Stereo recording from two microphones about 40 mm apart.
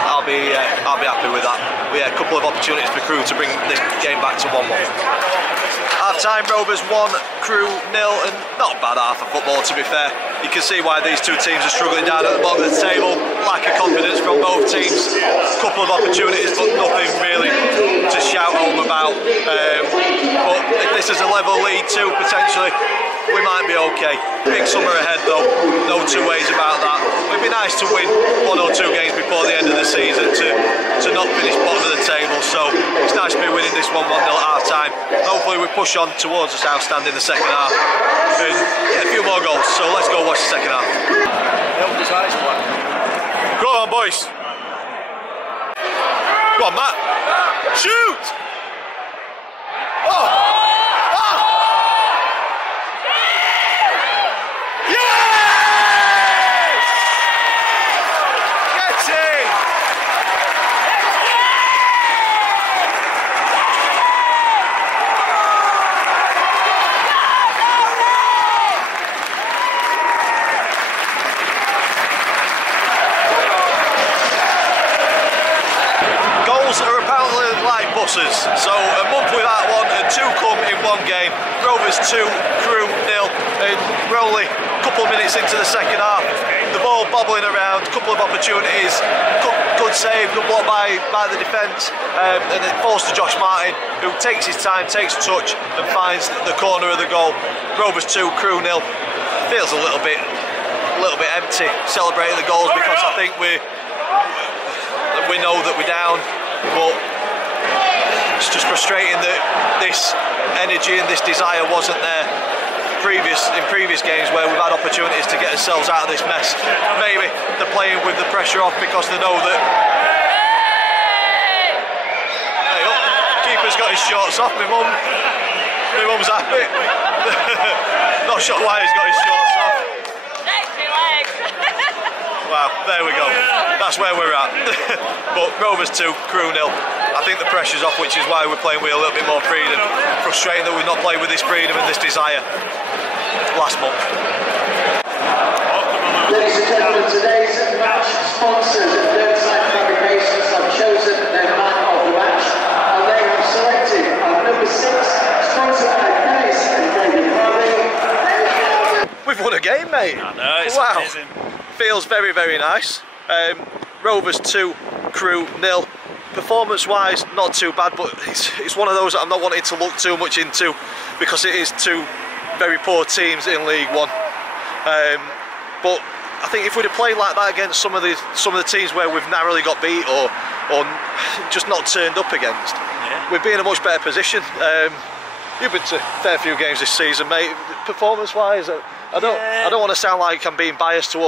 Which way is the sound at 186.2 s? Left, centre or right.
Centre.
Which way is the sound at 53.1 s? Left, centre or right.
Left.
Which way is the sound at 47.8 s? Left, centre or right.
Left.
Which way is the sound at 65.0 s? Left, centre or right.
Left.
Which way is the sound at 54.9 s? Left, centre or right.
Left.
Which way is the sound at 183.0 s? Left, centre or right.
Centre.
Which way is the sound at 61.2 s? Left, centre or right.
Left.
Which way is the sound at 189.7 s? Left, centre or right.
Centre.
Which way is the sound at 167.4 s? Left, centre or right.
Centre.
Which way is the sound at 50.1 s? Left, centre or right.
Left.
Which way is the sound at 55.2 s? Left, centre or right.
Centre.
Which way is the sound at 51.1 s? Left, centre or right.
Left.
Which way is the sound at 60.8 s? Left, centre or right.
Left.